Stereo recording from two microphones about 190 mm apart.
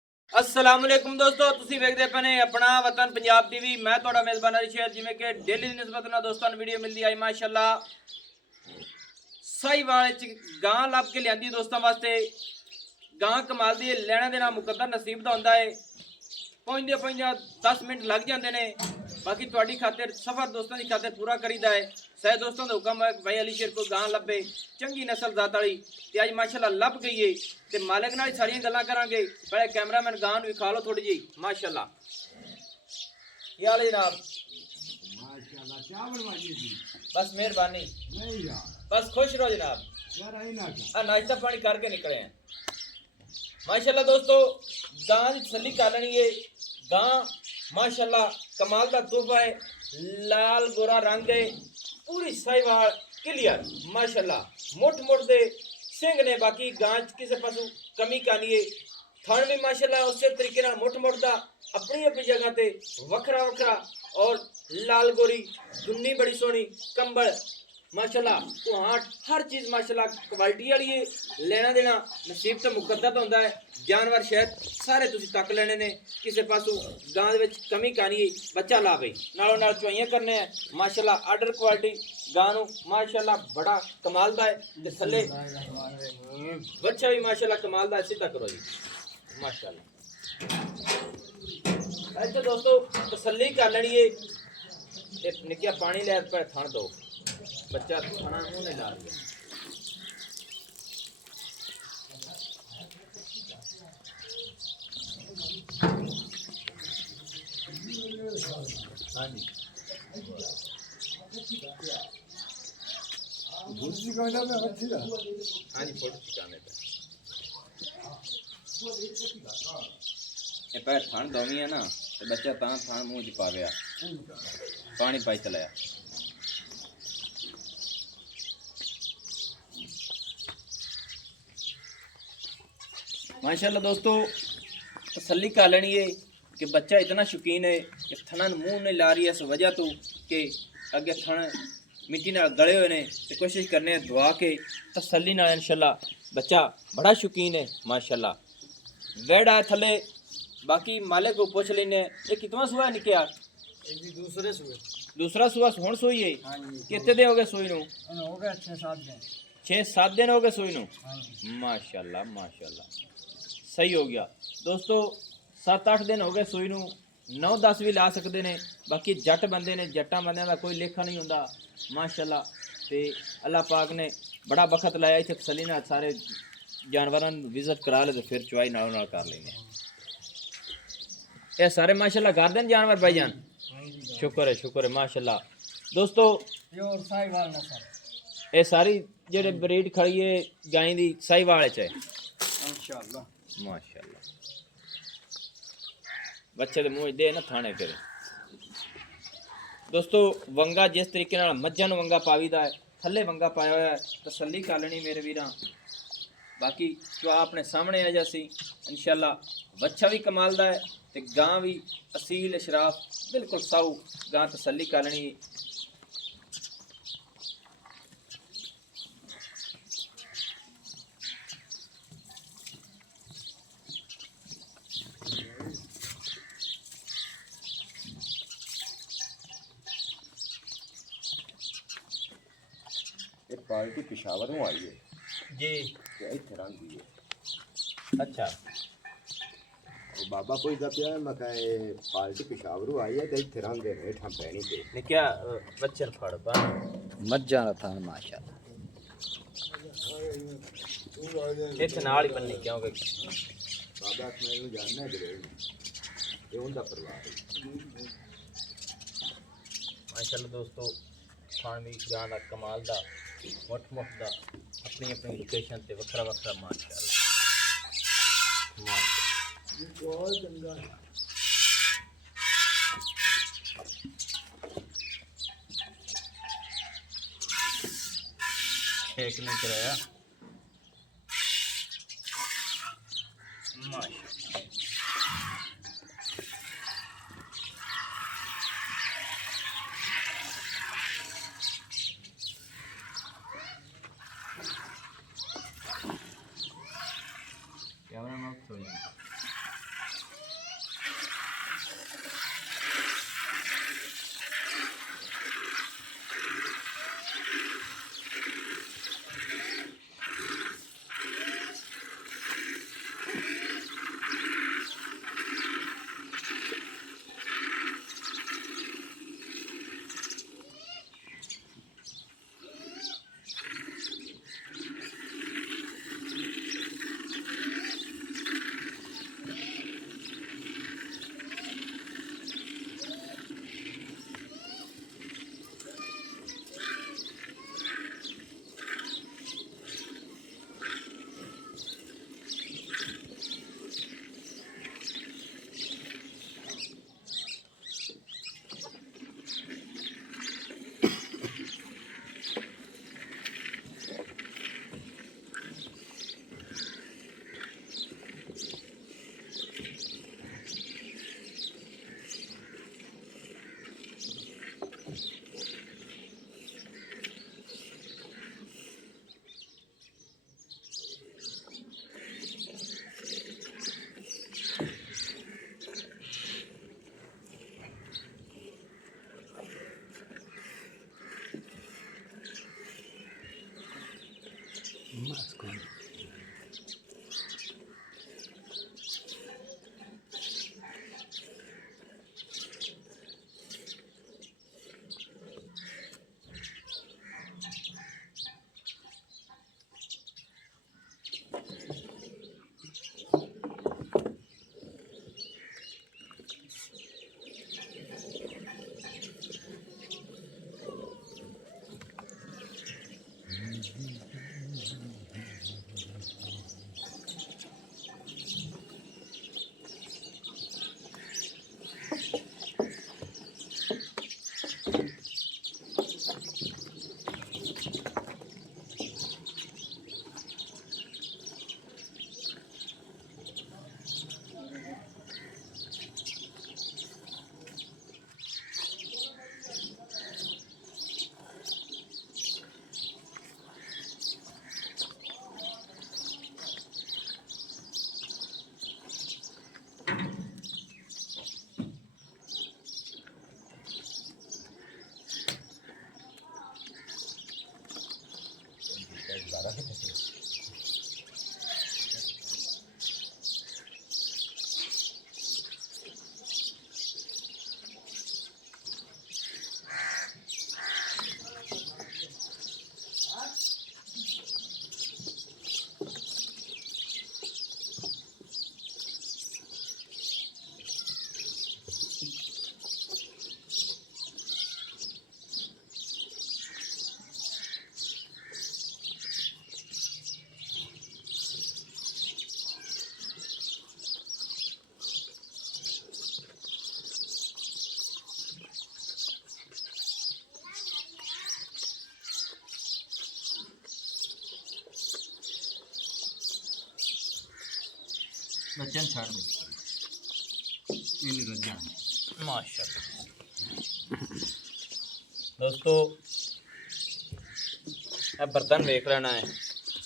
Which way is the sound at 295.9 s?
5° left (ahead or behind).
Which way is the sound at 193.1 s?
10° left (ahead or behind).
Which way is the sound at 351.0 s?
45° right (ahead or behind).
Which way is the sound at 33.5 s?
25° left (ahead or behind).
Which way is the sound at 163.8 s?
45° left (ahead or behind).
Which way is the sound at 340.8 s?
5° left (ahead or behind).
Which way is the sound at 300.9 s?
Centre (ahead or behind).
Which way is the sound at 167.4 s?
50° left (ahead or behind).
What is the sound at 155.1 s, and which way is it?
Speech, 40° left (ahead or behind).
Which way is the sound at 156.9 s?
50° left (ahead or behind).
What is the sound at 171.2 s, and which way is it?
Speech, 40° left (ahead or behind).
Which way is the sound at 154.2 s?
60° left (ahead or behind).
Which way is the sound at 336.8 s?
5° left (ahead or behind).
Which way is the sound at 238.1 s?
10° left (ahead or behind).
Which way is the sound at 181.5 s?
55° left (ahead or behind).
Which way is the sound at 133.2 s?
50° left (ahead or behind).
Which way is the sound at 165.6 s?
45° left (ahead or behind).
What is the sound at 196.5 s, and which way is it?
A man's voice, 40° left (ahead or behind).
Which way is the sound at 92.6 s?
45° left (ahead or behind).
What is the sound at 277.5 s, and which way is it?
Mechanisms, centre (ahead or behind).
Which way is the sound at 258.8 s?
50° left (ahead or behind).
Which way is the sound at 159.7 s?
45° left (ahead or behind).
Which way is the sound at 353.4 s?
5° left (ahead or behind).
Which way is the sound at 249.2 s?
30° left (ahead or behind).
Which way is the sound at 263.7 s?
20° left (ahead or behind).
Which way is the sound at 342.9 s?
5° left (ahead or behind).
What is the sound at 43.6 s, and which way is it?
A man's voice, 30° left (ahead or behind).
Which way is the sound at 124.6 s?
35° left (ahead or behind).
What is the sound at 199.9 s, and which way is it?
A man's voice, 40° left (ahead or behind).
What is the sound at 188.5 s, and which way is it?
Speech, 40° left (ahead or behind).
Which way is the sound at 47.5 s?
35° left (ahead or behind).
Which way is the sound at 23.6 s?
Centre (ahead or behind).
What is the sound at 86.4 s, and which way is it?
A man's voice, 35° left (ahead or behind).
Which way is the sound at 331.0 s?
5° left (ahead or behind).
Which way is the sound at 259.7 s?
50° left (ahead or behind).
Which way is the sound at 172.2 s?
50° left (ahead or behind).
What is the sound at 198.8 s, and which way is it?
Goat, 60° left (ahead or behind).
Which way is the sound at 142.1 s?
55° left (ahead or behind).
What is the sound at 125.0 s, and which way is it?
Speech, 50° left (ahead or behind).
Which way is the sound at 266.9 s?
5° left (ahead or behind).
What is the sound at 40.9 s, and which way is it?
Speech, 30° left (ahead or behind).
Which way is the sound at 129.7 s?
45° left (ahead or behind).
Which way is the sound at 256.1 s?
30° left (ahead or behind).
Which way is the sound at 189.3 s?
40° left (ahead or behind).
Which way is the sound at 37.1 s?
30° left (ahead or behind).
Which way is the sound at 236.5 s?
55° left (ahead or behind).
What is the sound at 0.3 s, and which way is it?
Speech, centre (ahead or behind).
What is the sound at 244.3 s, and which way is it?
Speech, 10° left (ahead or behind).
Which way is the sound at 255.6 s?
30° left (ahead or behind).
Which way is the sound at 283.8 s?
60° left (ahead or behind).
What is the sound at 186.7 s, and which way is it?
Speech, 55° right (ahead or behind).